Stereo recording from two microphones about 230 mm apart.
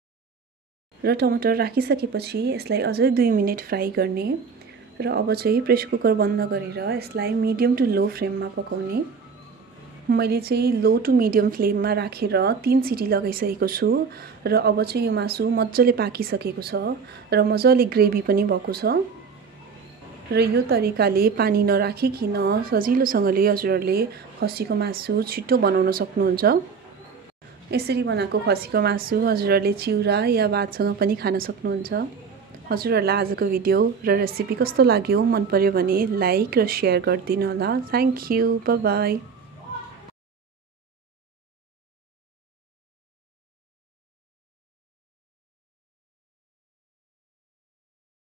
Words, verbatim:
र टमाटर राखिसकेपछि यसलाई अझै दुई मिनेट फ्राई गर्ने र अब चाहिँ प्रेसर कुकर बन्द गरेर यसलाई मिडियम टु लो फ्लेममा पकाउने। मैले चाहिँ लो टु मिडियम फ्लेममा राखेर तीन सिटी लगाइसकेको छु र अब चाहिँ यो मासु मज्जाले पाकिसकेको छ र मज्जाले ग्रेभी पनि भएको छ र यो तरिकाले पानी नराखिकन सजिलोसँगले हजुरहरूले खसीको मासु छिटो बनाउन सक्नुहुन्छ। यसरी बनाएको खसीको मासु हजुरहरूले चिउरा या भातसँग पनि खान सक्नुहुन्छ। हजुरहरूलाई आजको भिडियो र रेसिपी कस्तो लाग्यो, मन पर्यो भने लाइक र शेयर गरिदिनु होला। Thank you, bye bye.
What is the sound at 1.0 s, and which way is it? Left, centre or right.
Speech, right.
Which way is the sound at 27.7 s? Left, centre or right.
Right.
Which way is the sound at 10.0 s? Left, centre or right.
Right.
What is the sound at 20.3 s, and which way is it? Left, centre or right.
A woman's voice, right.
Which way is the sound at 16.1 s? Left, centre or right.
Right.